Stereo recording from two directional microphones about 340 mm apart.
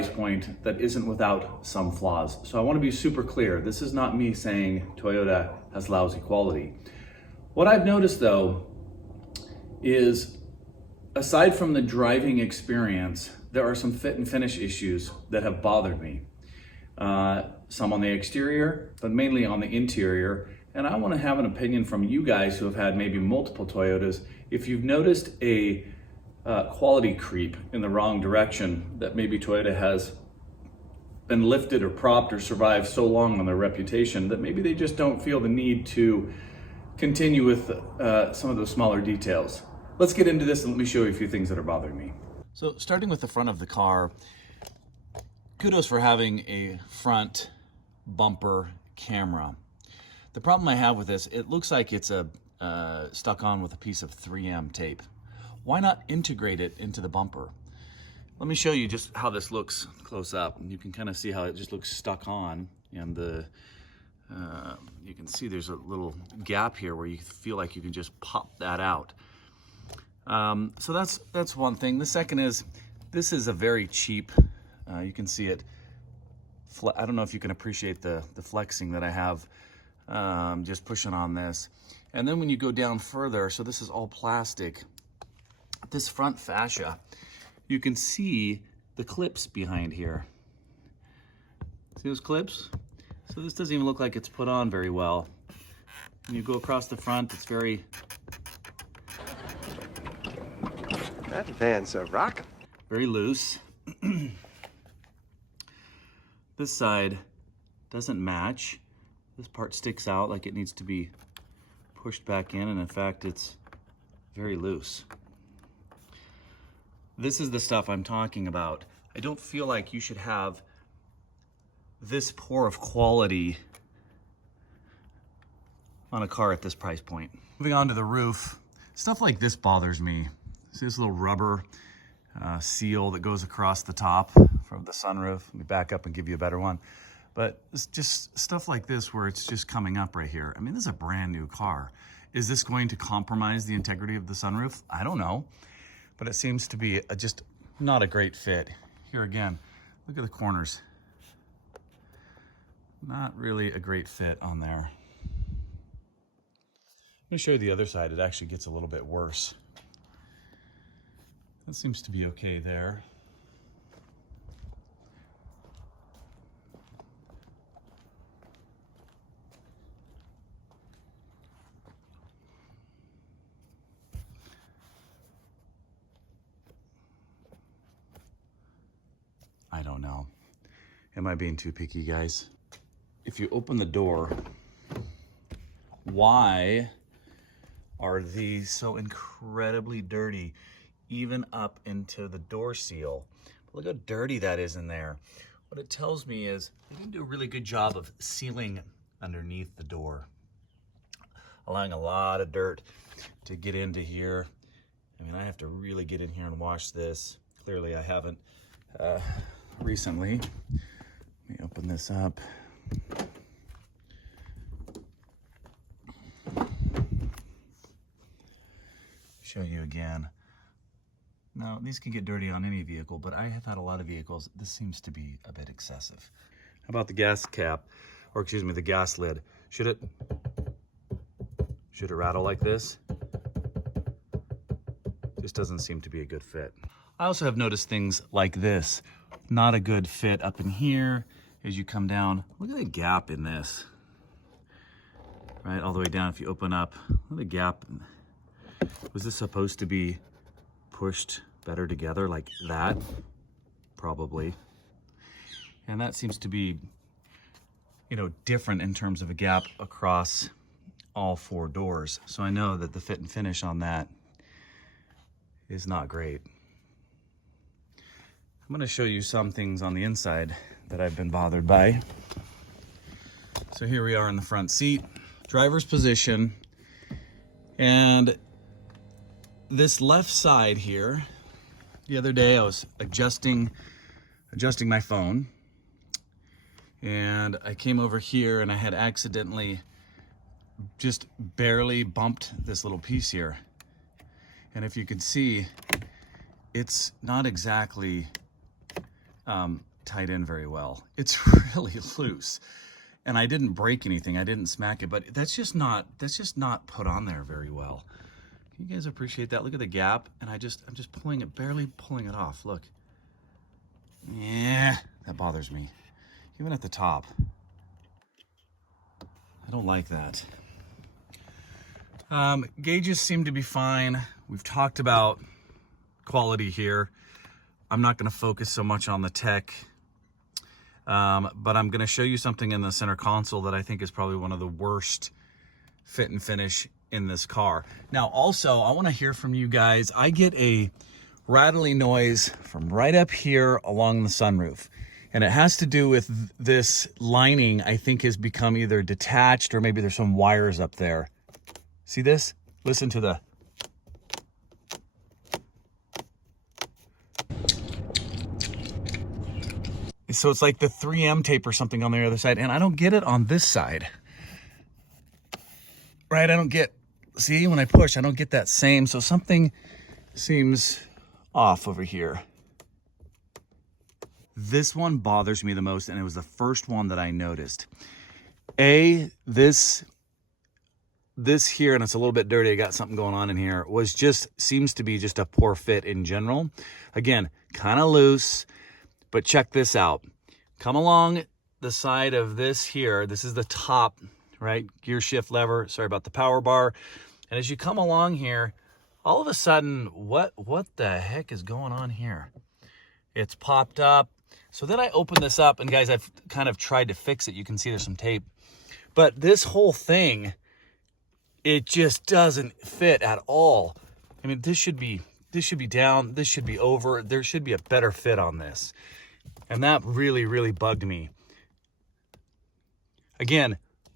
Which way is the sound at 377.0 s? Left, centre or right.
Centre.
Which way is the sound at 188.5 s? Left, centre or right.
Centre.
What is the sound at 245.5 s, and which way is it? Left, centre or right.
Speech, centre.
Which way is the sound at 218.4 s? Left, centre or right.
Centre.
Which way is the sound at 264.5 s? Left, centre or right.
Centre.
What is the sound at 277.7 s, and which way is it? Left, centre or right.
Speech, centre.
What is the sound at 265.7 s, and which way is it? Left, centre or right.
Speech, centre.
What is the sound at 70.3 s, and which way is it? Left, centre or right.
Speech, centre.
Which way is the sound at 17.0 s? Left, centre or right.
Centre.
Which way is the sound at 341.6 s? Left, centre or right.
Centre.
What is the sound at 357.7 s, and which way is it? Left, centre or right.
Biting, centre.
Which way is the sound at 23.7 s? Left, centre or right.
Centre.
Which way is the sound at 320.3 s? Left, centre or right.
Right.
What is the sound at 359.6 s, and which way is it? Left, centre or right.
Speech, centre.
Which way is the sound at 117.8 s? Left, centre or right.
Centre.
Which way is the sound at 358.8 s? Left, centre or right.
Centre.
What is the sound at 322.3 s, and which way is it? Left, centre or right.
Speech, centre.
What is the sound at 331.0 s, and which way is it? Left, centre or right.
Speech, centre.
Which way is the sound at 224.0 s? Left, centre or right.
Centre.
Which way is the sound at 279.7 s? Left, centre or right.
Right.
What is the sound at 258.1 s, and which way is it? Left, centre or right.
Speech, centre.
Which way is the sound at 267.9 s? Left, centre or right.
Centre.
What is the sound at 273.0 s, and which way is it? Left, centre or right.
Speech, centre.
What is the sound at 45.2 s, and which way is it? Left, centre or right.
Speech, centre.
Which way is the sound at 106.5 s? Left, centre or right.
Centre.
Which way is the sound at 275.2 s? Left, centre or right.
Centre.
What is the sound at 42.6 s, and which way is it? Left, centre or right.
Speech, centre.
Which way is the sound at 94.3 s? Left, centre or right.
Centre.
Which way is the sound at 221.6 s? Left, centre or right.
Centre.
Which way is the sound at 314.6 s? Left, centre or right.
Centre.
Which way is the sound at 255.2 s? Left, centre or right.
Centre.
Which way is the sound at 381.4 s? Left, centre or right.
Centre.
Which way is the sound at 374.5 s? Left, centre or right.
Centre.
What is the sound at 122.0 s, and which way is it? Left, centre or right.
Speech, centre.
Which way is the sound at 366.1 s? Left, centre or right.
Centre.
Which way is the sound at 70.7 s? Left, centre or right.
Centre.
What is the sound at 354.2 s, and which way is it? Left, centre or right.
Keys jangling, centre.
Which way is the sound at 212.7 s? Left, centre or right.
Centre.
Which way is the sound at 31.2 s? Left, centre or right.
Centre.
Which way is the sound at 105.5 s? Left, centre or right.
Centre.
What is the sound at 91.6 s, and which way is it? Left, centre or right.
Speech, centre.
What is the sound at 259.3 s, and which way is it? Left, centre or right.
Speech, centre.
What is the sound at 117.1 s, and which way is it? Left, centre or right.
Speech, centre.